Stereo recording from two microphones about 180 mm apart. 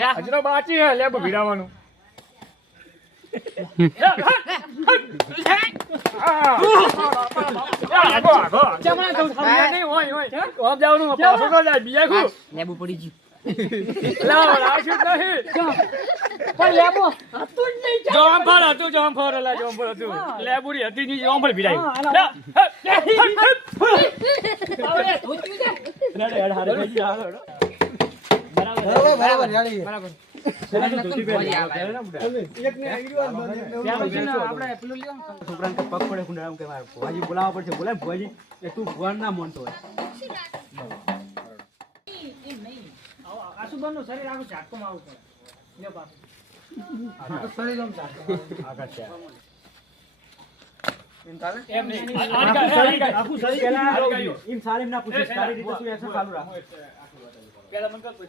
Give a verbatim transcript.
હજરો બાકી હે લે ભીડાવાનું આગો આગો જમણા જવું થાળે નહીં હોય હોય ઓમ જાવનું પાછો તો જાય બીજા કો લેબુ પડી ગયું લાવ લાવશું નહીં પણ લેબુ હતું જ નહીં જોમ ફળ હતું જોમ ફળ લા જોમ ફળ હતું લેબુરી હતી ની જોમ ફળ ભીડાયું હવે ધોતી દે રેડે હેડ હારે ગઈ આ બરાબર બરાબર રેડી બરાબર એક ને આઈડિયા બને આપણે પેલું લ્યો છોકરાને પગ પડે કુંડામ કે માર ભોજી બોલાવવા પડશે બોલે ભોજી એ તું ભગવાન ના માનતો હોય એમ નહીં આવો આસુબનનું શરીર આખું ઝાટકોમાં આવું પડે લ્યો પાછું આ તો શરીર આમ ઝાટકો આગળ છે એમ તાલે એમ નહીં આખું શરીર આખું શરીર પેલા ઇન સાલીમ ના પૂછે સારી રીતે તું એક્શન ચાલુ રાખ પેલા મન કર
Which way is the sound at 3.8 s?
10° right (ahead or behind).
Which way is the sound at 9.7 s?
20° right (ahead or behind).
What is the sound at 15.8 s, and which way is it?
Speech, 75° right (ahead or behind).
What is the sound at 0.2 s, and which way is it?
Speech, 20° right (ahead or behind).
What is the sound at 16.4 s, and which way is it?
Speech, 90° right.